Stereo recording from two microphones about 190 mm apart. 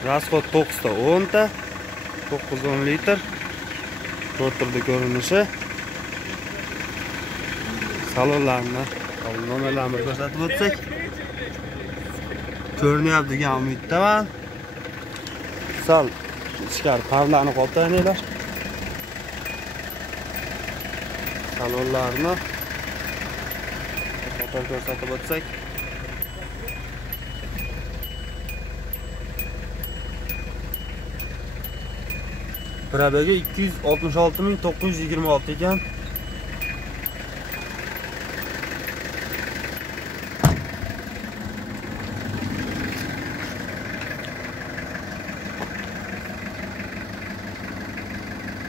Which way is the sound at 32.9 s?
20° right (ahead or behind).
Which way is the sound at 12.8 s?
5° right (ahead or behind).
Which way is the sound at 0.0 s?
Centre (ahead or behind).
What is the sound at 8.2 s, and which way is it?
Speech, 5° right (ahead or behind).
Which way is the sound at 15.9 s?
15° right (ahead or behind).